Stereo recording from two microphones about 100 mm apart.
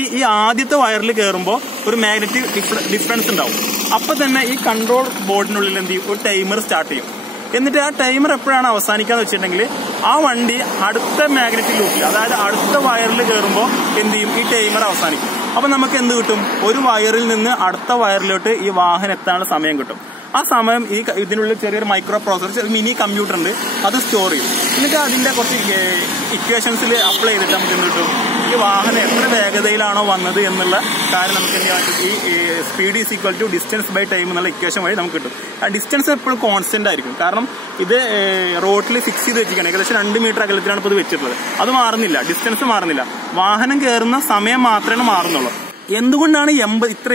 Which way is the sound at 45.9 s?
25° right (ahead or behind).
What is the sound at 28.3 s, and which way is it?
Vehicle, 20° right (ahead or behind).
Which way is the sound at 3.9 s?
20° right (ahead or behind).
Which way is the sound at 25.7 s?
35° right (ahead or behind).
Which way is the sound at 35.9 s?
30° right (ahead or behind).